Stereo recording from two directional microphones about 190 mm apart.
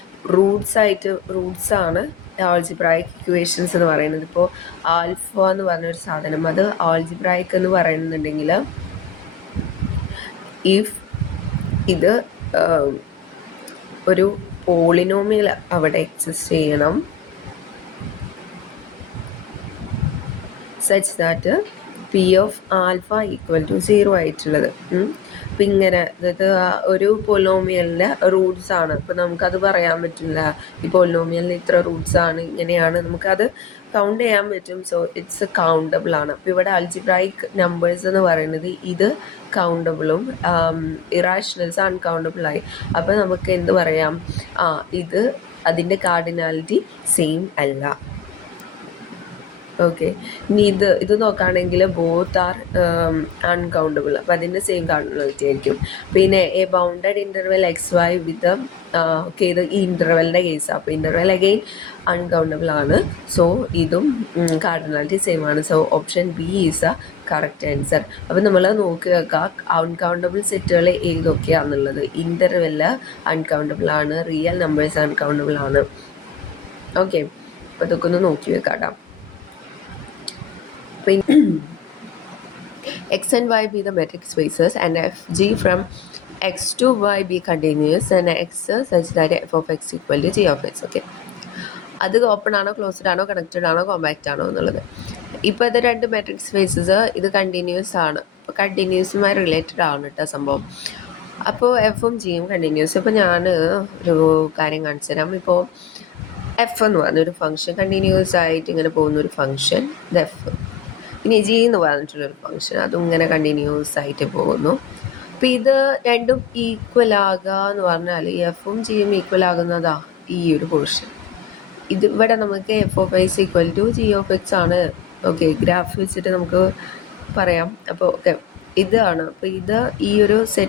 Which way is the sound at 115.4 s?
40° left (ahead or behind).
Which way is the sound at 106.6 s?
50° left (ahead or behind).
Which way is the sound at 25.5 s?
30° left (ahead or behind).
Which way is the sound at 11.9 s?
35° left (ahead or behind).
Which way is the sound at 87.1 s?
40° left (ahead or behind).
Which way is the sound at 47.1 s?
40° left (ahead or behind).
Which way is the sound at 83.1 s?
40° left (ahead or behind).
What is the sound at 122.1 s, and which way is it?
Speech, 40° left (ahead or behind).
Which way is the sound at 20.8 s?
35° left (ahead or behind).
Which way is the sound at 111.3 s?
50° left (ahead or behind).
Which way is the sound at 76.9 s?
25° left (ahead or behind).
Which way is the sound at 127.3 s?
50° left (ahead or behind).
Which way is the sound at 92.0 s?
40° left (ahead or behind).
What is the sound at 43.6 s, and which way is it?
Speech, 25° left (ahead or behind).